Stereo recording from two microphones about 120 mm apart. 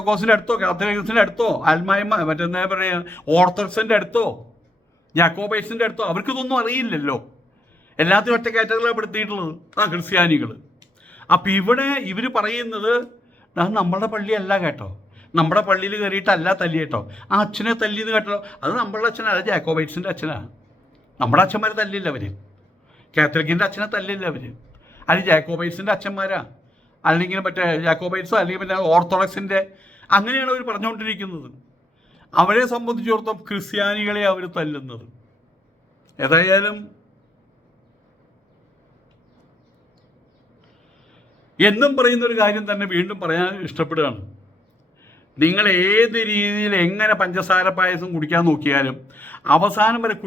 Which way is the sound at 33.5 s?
Centre (ahead or behind).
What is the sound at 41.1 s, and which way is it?
A man's voice, 10° left (ahead or behind).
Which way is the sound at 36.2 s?
30° left (ahead or behind).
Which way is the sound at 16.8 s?
10° left (ahead or behind).